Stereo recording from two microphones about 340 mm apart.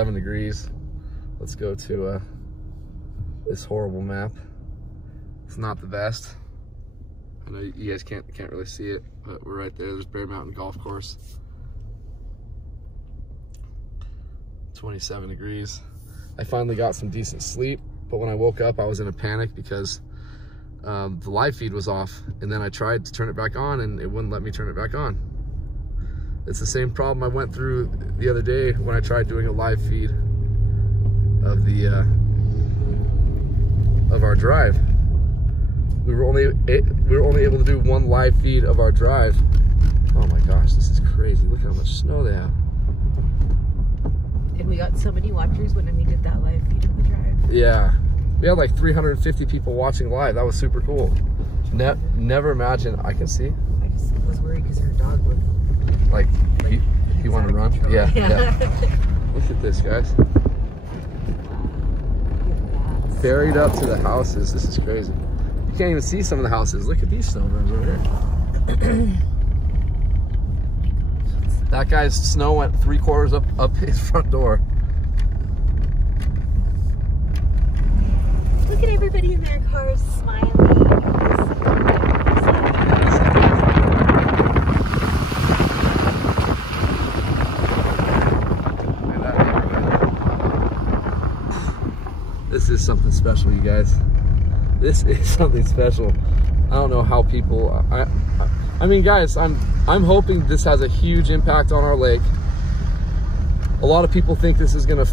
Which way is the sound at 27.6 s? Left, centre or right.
Centre.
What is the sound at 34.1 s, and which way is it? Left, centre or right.
Speech, centre.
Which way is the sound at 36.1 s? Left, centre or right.
Centre.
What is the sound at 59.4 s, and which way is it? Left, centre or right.
Speech, centre.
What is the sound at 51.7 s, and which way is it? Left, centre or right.
Speech, centre.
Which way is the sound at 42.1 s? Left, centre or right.
Centre.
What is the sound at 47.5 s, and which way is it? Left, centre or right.
Speech, centre.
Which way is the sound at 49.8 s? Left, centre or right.
Centre.